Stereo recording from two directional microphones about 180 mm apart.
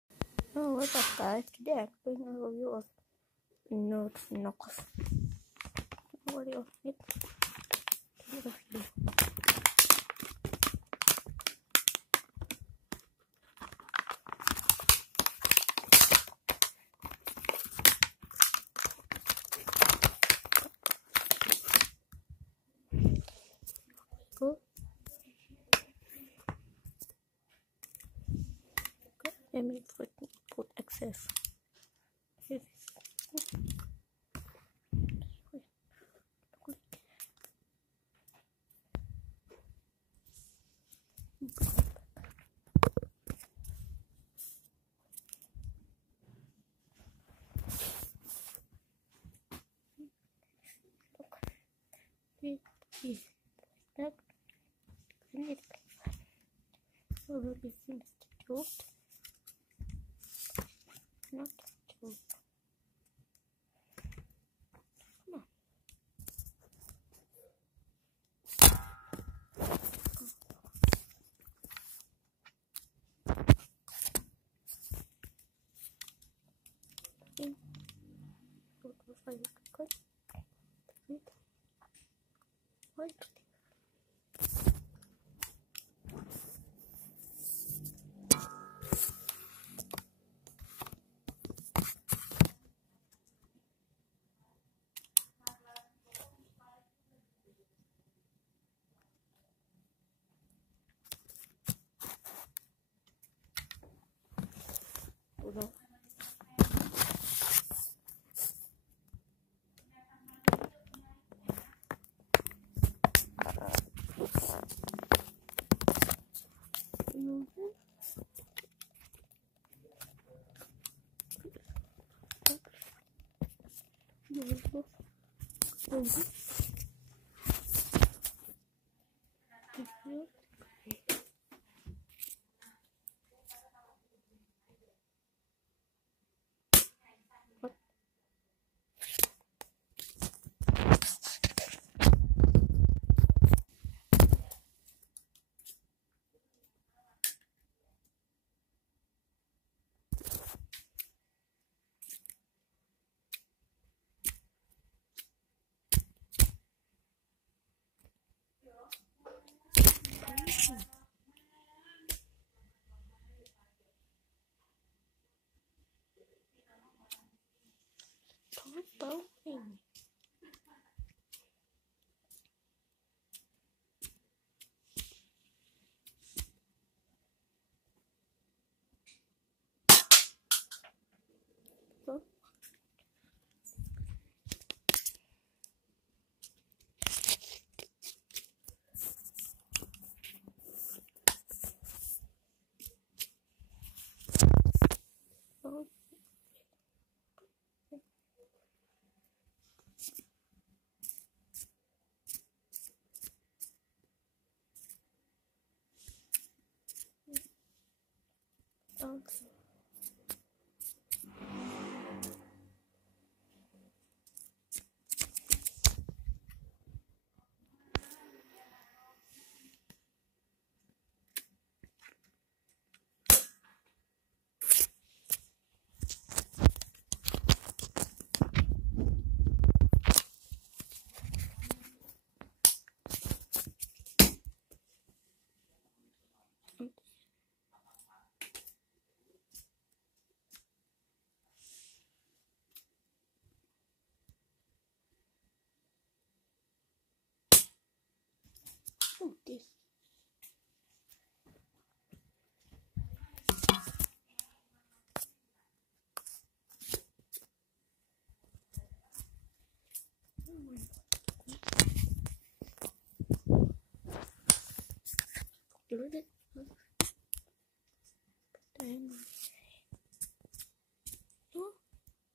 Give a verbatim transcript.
Oh, what's up guys, today I'm doing a review of Node Knox. What do you think? Cool. Okay, let me put, put access. Institute, not true. Come on. What? No. Mm-hmm. Mm-hmm. Bowling. So. Oh. Okay. Oh, this. Look at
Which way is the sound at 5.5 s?
5° right (ahead or behind).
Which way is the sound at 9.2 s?
Centre (ahead or behind).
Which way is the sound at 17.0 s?
45° left (ahead or behind).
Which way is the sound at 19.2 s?
55° left (ahead or behind).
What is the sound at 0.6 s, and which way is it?
Speech, centre (ahead or behind).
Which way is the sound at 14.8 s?
40° left (ahead or behind).